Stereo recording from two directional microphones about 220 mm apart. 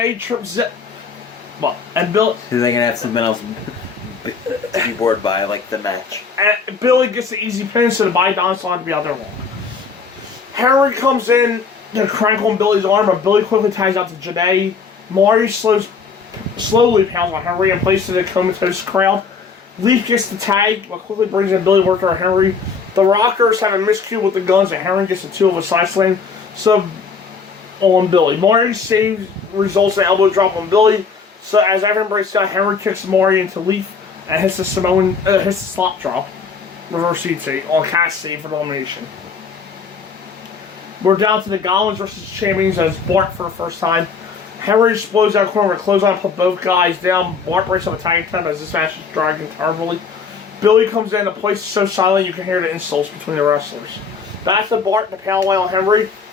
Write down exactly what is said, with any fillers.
Well, and Bill. So they can have something else to be bored by, like the match. And Billy gets the easy pin, so the body doesn't have to be out there long. Harry comes in to crank on Billy's arm, but Billy quickly ties out to Janae. Maury slows, slowly pounds on Henry and places the comatose crowd. Leaf gets the tag, but quickly brings in Billy Worker and Henry. The Rockers have a miscue with the guns, and Henry gets the two of a side slam sub on Billy. Maury saves, results in an elbow drop on Billy. So as everyone breaks out, Henry kicks Maury into Leaf and hits the Samoan, uh, hits the slop drop, reverse E T on Cassidy for the elimination. We're down to the Goblins versus Champions as Bart for the first time. Henry explodes out of the corner with a clothesline, put both guys down. Bart breaks up a tag time as this match is dragging terribly. Billy comes in, the place is so silent you can hear the insults between the wrestlers. Back to Bart and the pound away on Henry.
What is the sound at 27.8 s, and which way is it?
Speech, 20° right (ahead or behind).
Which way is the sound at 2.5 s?
15° left (ahead or behind).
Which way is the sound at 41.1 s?
20° right (ahead or behind).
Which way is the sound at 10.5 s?
15° right (ahead or behind).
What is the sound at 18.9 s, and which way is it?
Speech, 10° right (ahead or behind).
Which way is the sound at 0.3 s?
15° right (ahead or behind).